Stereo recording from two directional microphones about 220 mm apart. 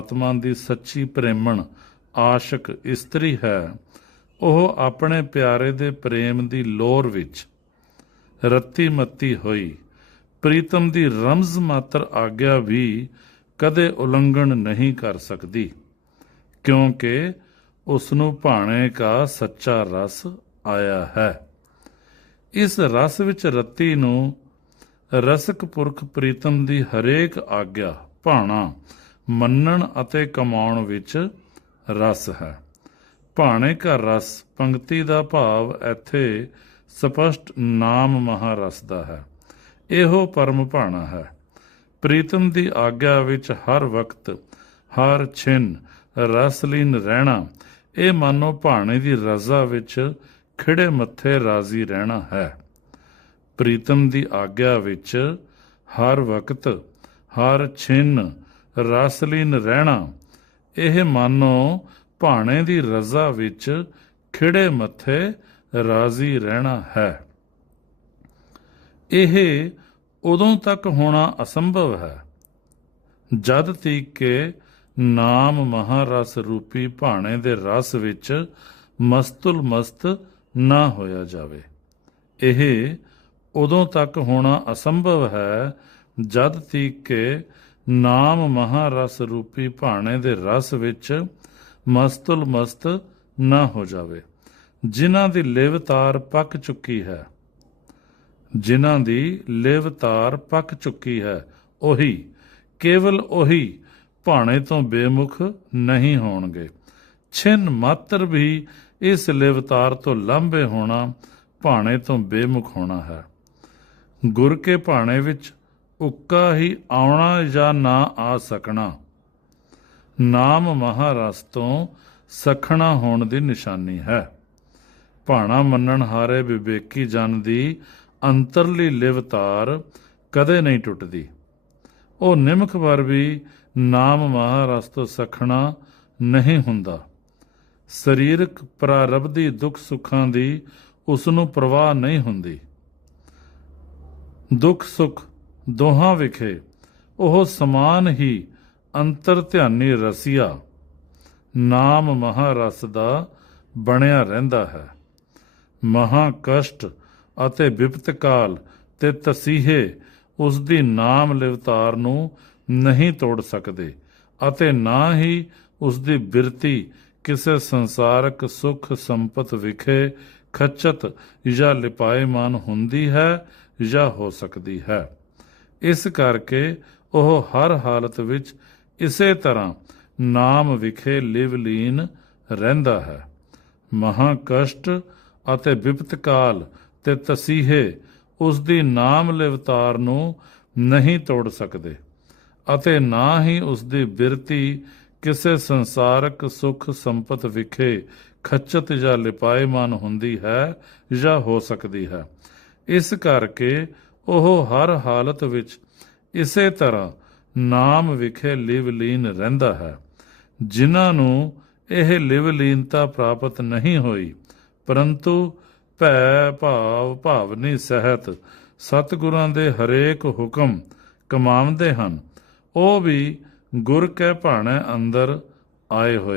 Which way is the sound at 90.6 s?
50° left (ahead or behind).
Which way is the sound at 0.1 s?
45° left (ahead or behind).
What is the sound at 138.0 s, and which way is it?
A man's voice, 45° left (ahead or behind).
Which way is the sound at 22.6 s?
45° left (ahead or behind).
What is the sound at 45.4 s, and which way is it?
Speech, 45° left (ahead or behind).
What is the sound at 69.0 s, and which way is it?
A man's voice, 50° left (ahead or behind).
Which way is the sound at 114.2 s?
45° left (ahead or behind).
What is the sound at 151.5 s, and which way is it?
A man's voice, 45° left (ahead or behind).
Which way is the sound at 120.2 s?
45° left (ahead or behind).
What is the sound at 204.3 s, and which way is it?
Speech, 50° left (ahead or behind).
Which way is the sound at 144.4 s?
45° left (ahead or behind).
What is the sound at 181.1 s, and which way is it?
A man's voice, 50° left (ahead or behind).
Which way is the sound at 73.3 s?
45° left (ahead or behind).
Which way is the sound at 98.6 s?
45° left (ahead or behind).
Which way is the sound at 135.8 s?
45° left (ahead or behind).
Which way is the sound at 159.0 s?
45° left (ahead or behind).